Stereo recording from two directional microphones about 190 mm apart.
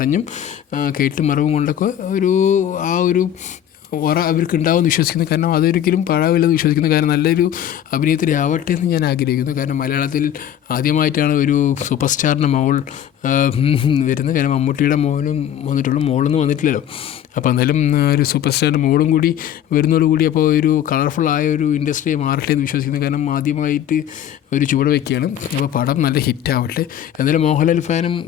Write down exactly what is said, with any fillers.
ും കേട്ടും മറവും കൊണ്ടൊക്കെ ഒരു ആ ഒരു ഓറ അവർക്ക് ഉണ്ടാവുമെന്ന് വിശ്വസിക്കുന്നു. കാരണം അതൊരിക്കലും പാഴാവില്ലെന്ന് വിശ്വസിക്കുന്നു. കാരണം നല്ലൊരു അഭിനേത്രി ആവട്ടെ എന്ന് ഞാൻ ആഗ്രഹിക്കുന്നു. കാരണം മലയാളത്തിൽ ആദ്യമായിട്ടാണ് ഒരു സൂപ്പർ സ്റ്റാറിൻ്റെ മോൾ വരുന്നത്. കാരണം മമ്മൂട്ടിയുടെ മോനും വന്നിട്ടുള്ളൂ, മോളൊന്നും വന്നിട്ടില്ലല്ലോ. അപ്പോൾ എന്നാലും ഒരു സൂപ്പർ സ്റ്റാറിൻ്റെ മോളും കൂടി വരുന്നതോടുകൂടി അപ്പോൾ ഒരു കളർഫുള്ളായ ഒരു ഇൻഡസ്ട്രിയെ മാറട്ടെ എന്ന് വിശ്വസിക്കുന്നു. കാരണം ആദ്യമായിട്ട് ഒരു ചുവട് വയ്ക്കുകയാണ്. അപ്പോൾ പടം നല്ല ഹിറ്റാവട്ടെ. എന്നാലും മോഹൻലാൽ ഫാനും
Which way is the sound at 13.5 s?
30° left (ahead or behind).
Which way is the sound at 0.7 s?
45° left (ahead or behind).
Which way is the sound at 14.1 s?
45° left (ahead or behind).